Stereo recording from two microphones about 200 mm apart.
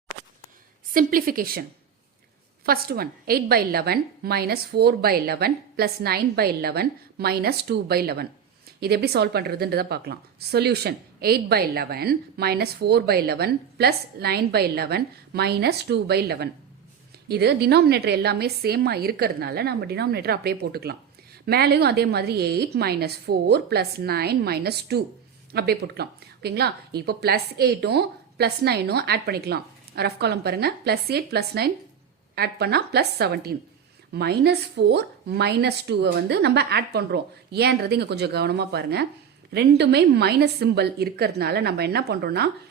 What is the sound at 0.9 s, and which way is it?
A woman's voice, 45° right (ahead or behind).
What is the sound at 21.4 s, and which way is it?
A woman's voice, 50° right (ahead or behind).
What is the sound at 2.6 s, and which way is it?
A woman's voice, 50° right (ahead or behind).